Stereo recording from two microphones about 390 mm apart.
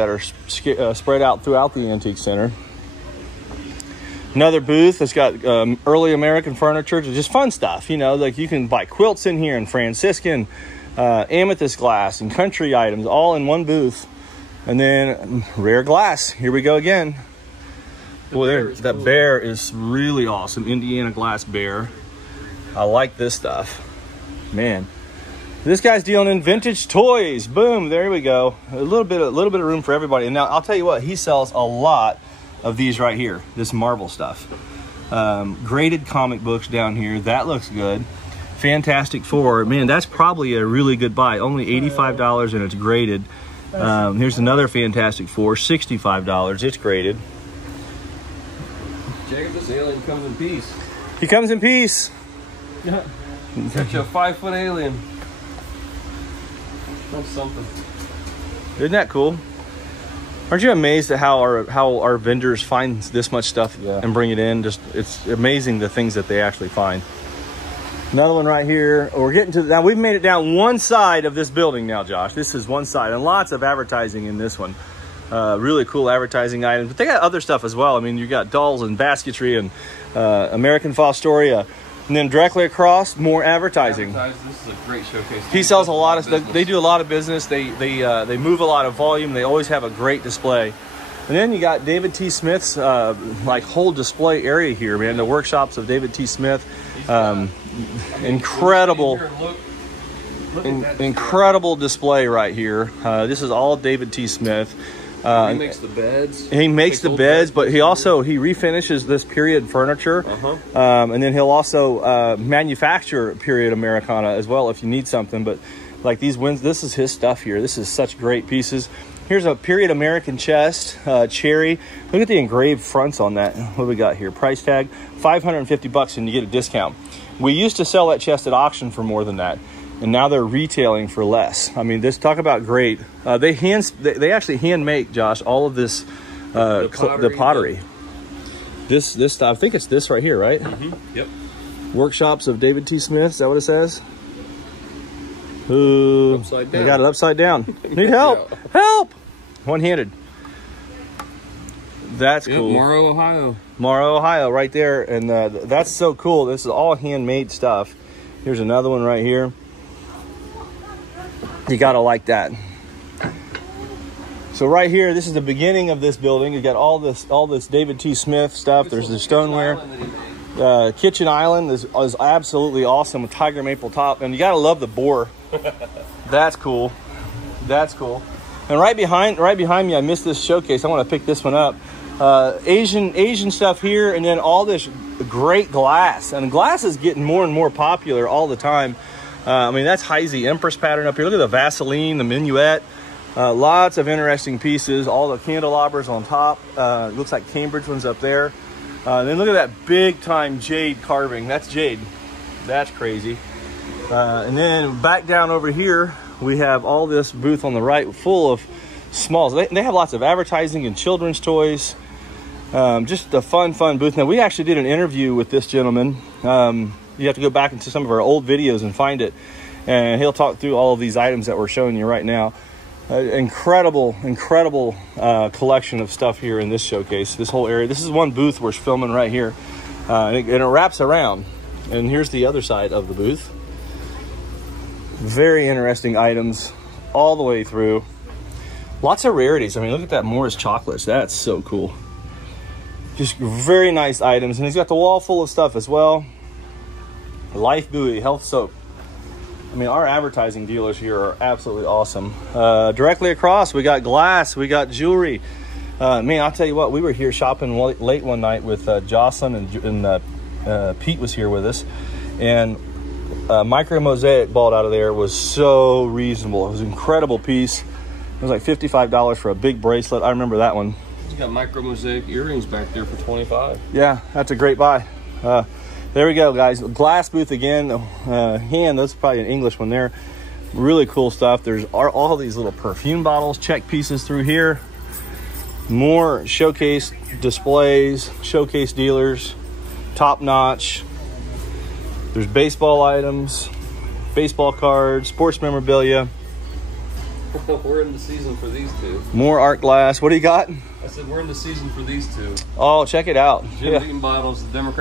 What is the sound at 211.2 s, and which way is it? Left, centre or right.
Speech, centre.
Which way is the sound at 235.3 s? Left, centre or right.
Centre.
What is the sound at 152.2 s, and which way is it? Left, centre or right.
Speech, centre.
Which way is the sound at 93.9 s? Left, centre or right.
Centre.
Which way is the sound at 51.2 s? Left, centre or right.
Centre.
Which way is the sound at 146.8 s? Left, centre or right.
Centre.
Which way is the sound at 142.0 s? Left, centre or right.
Centre.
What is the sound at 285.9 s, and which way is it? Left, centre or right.
Speech, centre.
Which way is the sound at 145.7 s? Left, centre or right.
Centre.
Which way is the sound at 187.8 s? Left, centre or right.
Centre.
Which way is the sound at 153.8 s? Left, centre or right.
Centre.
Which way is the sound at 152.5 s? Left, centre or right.
Left.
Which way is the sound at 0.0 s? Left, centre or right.
Centre.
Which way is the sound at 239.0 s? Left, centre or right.
Centre.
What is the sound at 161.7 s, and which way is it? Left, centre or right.
Speech, centre.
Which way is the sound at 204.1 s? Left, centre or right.
Centre.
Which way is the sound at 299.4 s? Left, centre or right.
Centre.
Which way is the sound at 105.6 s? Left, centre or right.
Right.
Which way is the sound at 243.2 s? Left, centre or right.
Centre.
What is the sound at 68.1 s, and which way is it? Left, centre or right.
Speech, centre.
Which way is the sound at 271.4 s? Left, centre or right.
Right.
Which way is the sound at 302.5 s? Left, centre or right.
Centre.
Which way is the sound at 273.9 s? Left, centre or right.
Centre.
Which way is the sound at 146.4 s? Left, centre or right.
Left.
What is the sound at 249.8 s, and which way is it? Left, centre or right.
Speech, centre.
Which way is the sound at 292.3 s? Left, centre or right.
Centre.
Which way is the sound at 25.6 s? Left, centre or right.
Centre.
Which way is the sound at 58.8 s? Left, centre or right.
Centre.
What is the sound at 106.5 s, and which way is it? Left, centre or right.
Speech, centre.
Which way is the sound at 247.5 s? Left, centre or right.
Centre.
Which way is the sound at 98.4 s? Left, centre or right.
Centre.